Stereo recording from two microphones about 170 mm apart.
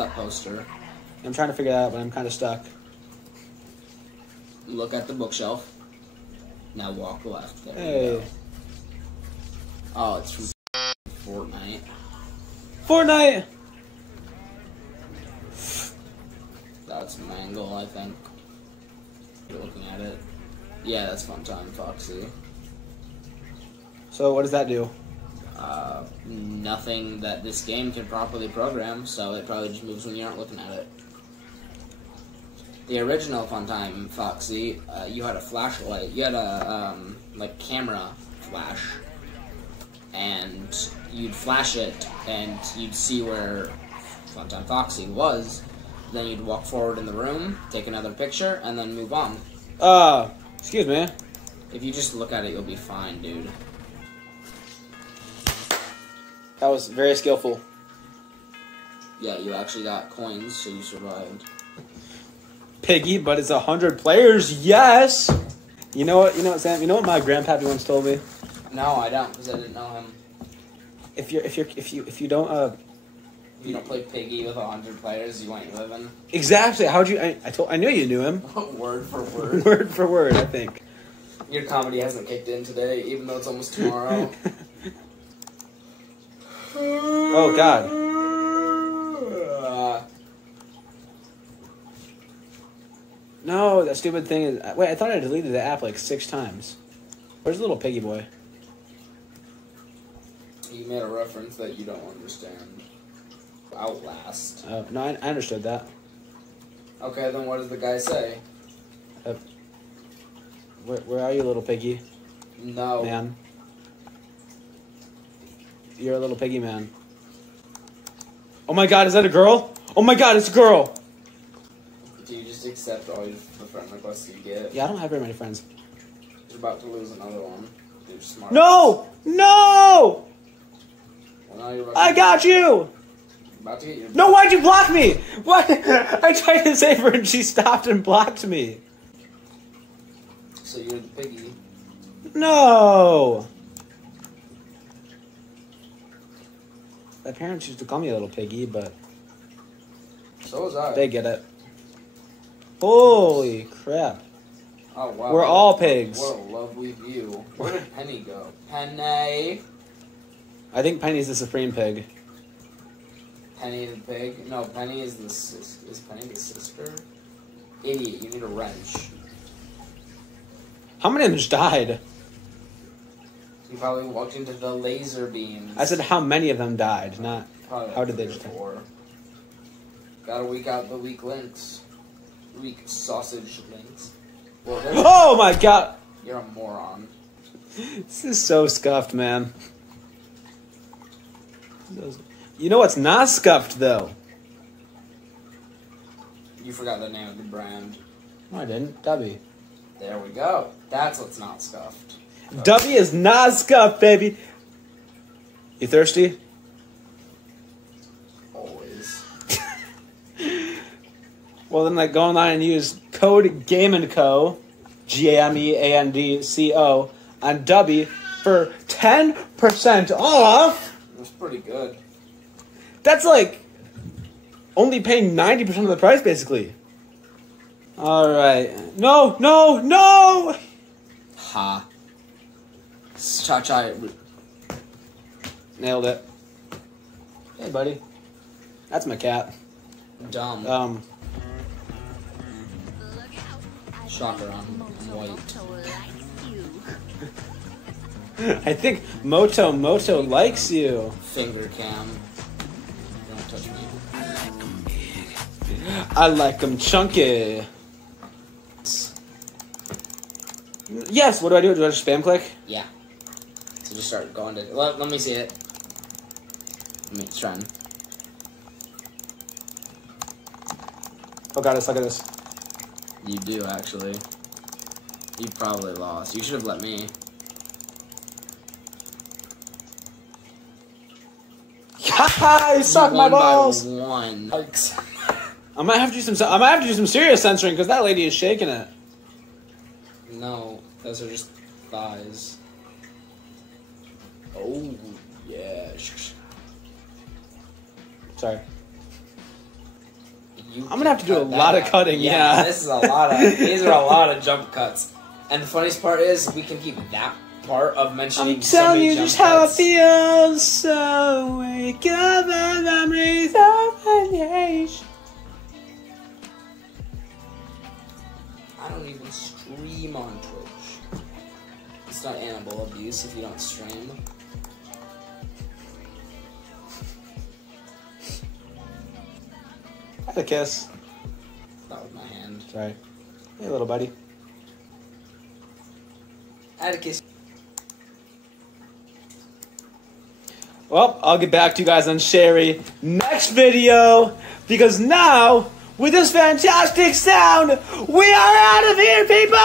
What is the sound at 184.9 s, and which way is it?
Speech, 15° right (ahead or behind).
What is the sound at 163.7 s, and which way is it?
A man's voice, 20° right (ahead or behind).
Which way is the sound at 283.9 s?
35° right (ahead or behind).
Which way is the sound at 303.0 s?
15° right (ahead or behind).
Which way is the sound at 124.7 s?
10° right (ahead or behind).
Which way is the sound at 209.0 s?
15° right (ahead or behind).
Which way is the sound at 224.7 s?
15° right (ahead or behind).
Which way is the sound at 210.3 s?
15° right (ahead or behind).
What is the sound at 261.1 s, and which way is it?
Speech, 15° right (ahead or behind).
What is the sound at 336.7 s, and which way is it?
Speech, 15° right (ahead or behind).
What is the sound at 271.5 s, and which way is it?
Speech, 10° right (ahead or behind).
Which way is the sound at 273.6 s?
30° right (ahead or behind).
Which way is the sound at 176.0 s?
10° right (ahead or behind).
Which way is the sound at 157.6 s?
20° right (ahead or behind).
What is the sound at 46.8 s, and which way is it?
Speech, 35° right (ahead or behind).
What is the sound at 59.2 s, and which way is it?
Speech, 35° right (ahead or behind).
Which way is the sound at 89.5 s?
25° right (ahead or behind).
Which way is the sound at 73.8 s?
25° right (ahead or behind).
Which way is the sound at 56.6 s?
10° right (ahead or behind).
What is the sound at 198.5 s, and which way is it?
Speech, 15° right (ahead or behind).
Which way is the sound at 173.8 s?
20° right (ahead or behind).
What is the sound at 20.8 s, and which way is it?
Speech, 35° right (ahead or behind).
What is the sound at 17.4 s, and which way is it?
Speech, 40° right (ahead or behind).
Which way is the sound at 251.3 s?
35° right (ahead or behind).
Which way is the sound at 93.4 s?
15° right (ahead or behind).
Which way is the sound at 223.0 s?
15° right (ahead or behind).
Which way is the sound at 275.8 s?
35° right (ahead or behind).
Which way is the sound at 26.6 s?
35° right (ahead or behind).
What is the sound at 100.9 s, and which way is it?
Speech, 20° right (ahead or behind).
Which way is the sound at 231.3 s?
40° right (ahead or behind).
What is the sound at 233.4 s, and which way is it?
Speech, 40° right (ahead or behind).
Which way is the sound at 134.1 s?
10° right (ahead or behind).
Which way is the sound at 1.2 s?
10° right (ahead or behind).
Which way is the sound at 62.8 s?
10° right (ahead or behind).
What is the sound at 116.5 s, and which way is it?
Speech, 10° right (ahead or behind).